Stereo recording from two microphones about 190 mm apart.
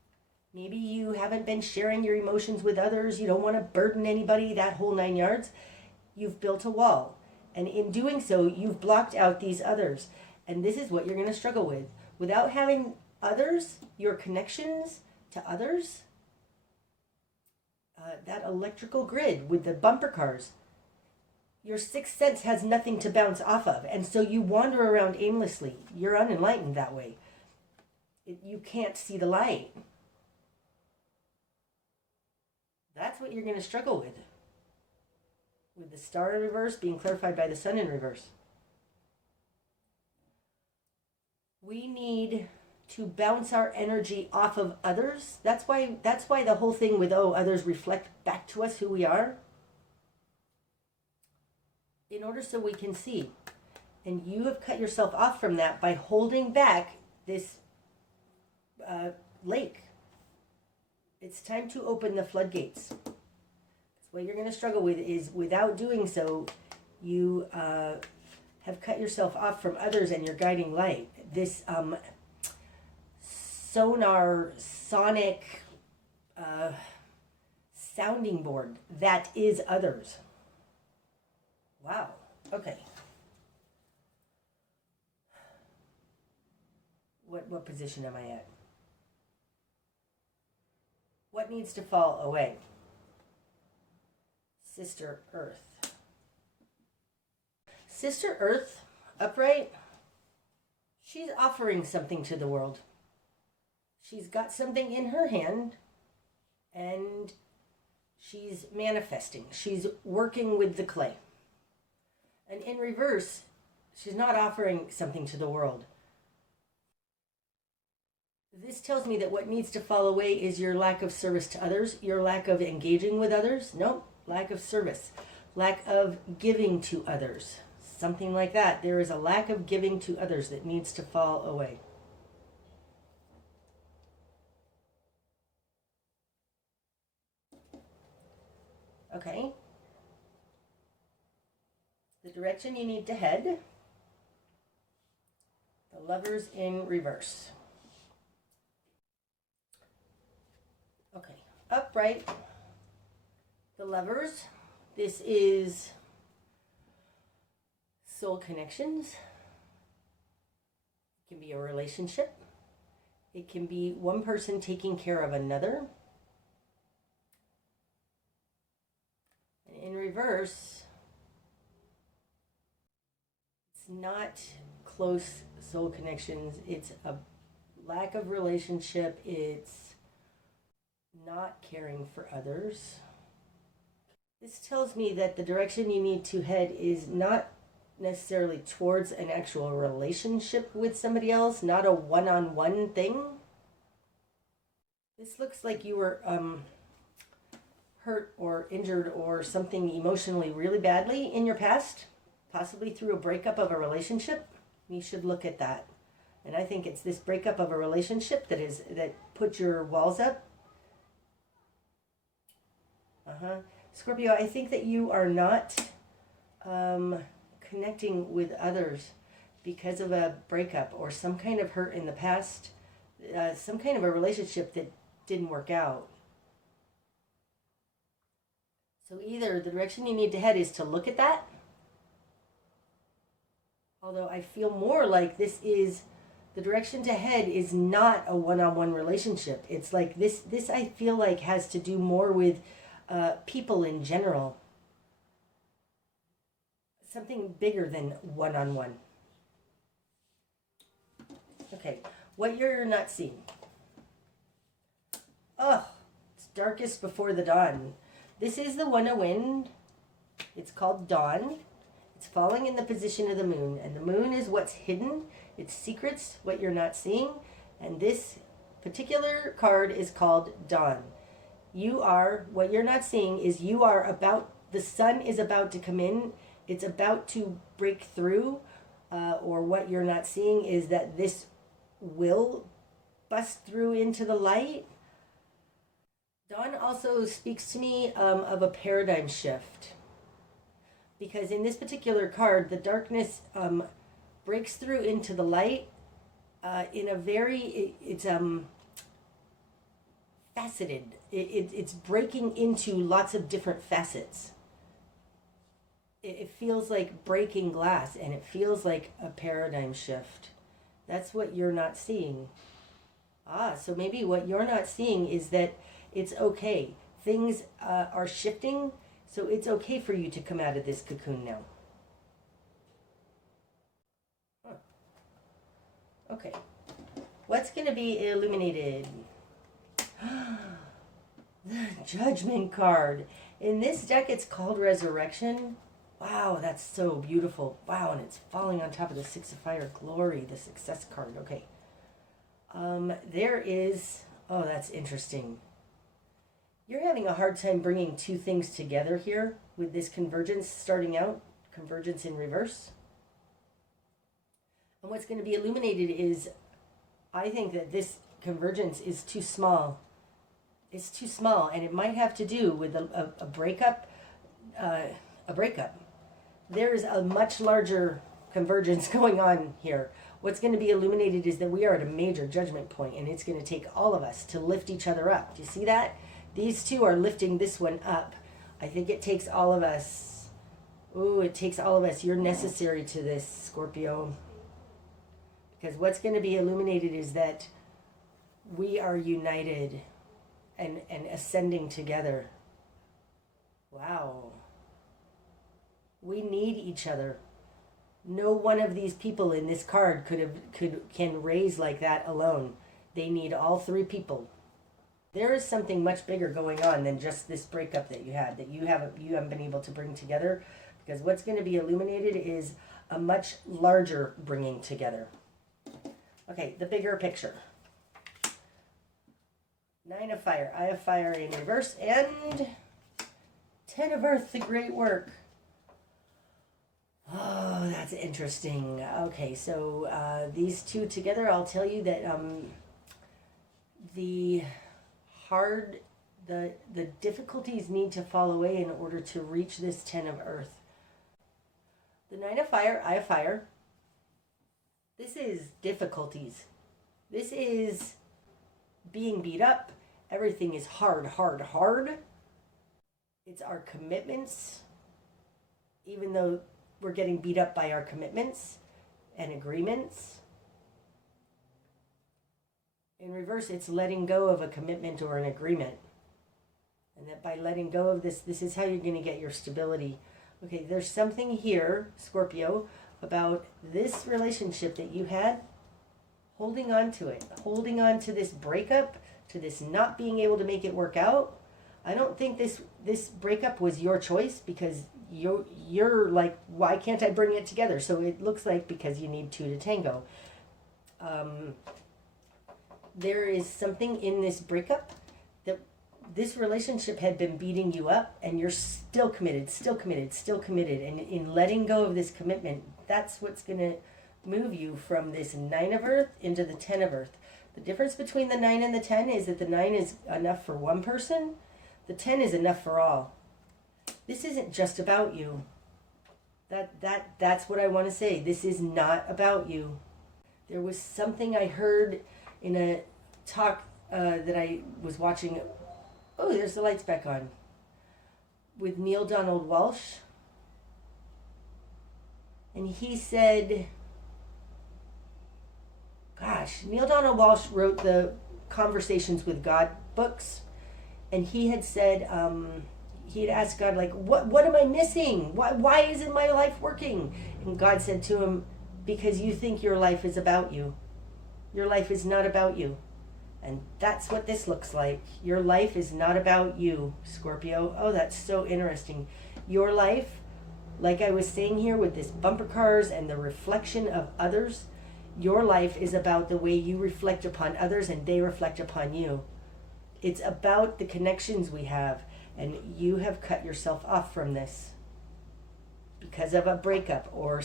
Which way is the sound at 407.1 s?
50° right (ahead or behind).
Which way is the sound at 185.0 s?
40° right (ahead or behind).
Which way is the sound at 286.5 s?
50° right (ahead or behind).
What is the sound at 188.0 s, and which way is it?
Speech, 45° right (ahead or behind).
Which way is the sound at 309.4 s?
45° right (ahead or behind).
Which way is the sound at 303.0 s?
40° right (ahead or behind).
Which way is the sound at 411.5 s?
50° right (ahead or behind).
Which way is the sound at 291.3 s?
45° right (ahead or behind).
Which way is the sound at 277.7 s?
40° right (ahead or behind).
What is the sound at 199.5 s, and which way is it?
Speech, 35° right (ahead or behind).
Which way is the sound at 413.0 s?
50° right (ahead or behind).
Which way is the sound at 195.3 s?
40° right (ahead or behind).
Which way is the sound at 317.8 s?
40° right (ahead or behind).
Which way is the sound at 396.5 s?
45° right (ahead or behind).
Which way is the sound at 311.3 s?
35° right (ahead or behind).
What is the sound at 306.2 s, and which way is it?
Speech, 45° right (ahead or behind).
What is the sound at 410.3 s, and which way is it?
Speech, 45° right (ahead or behind).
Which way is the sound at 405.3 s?
40° right (ahead or behind).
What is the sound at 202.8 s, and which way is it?
Speech, 45° right (ahead or behind).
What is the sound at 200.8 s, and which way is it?
Speech, 45° right (ahead or behind).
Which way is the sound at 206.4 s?
45° right (ahead or behind).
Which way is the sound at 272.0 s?
40° right (ahead or behind).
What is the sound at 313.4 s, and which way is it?
Speech, 40° right (ahead or behind).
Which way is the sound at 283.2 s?
40° right (ahead or behind).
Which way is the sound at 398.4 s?
40° right (ahead or behind).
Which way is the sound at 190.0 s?
40° right (ahead or behind).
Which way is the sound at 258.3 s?
35° right (ahead or behind).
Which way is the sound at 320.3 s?
40° right (ahead or behind).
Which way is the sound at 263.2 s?
45° right (ahead or behind).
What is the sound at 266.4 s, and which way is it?
A woman's voice, 45° right (ahead or behind).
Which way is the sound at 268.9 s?
45° right (ahead or behind).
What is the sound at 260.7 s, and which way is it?
Speech, 35° right (ahead or behind).